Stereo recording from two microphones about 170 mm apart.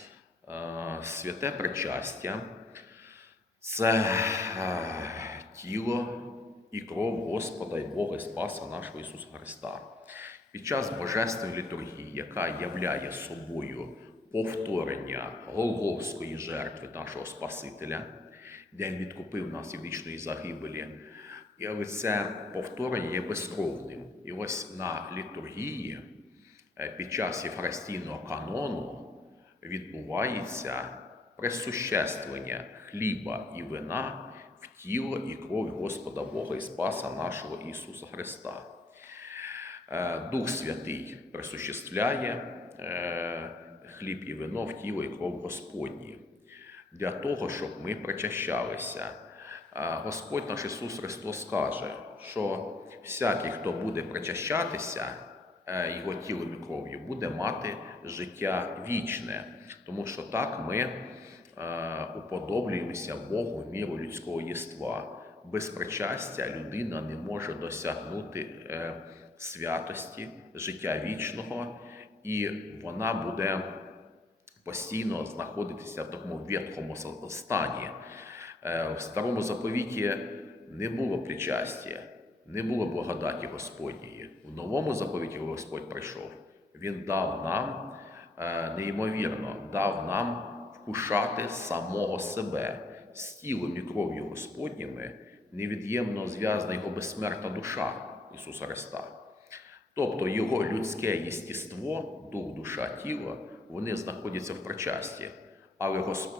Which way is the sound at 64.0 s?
15° right (ahead or behind).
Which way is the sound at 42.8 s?
15° right (ahead or behind).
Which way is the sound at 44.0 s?
15° right (ahead or behind).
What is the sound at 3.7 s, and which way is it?
Speech, 15° right (ahead or behind).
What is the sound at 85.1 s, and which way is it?
Speech, 15° right (ahead or behind).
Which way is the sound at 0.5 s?
15° right (ahead or behind).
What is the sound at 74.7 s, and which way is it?
A man's voice, 15° right (ahead or behind).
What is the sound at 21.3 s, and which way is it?
A man's voice, 15° right (ahead or behind).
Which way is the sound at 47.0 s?
15° right (ahead or behind).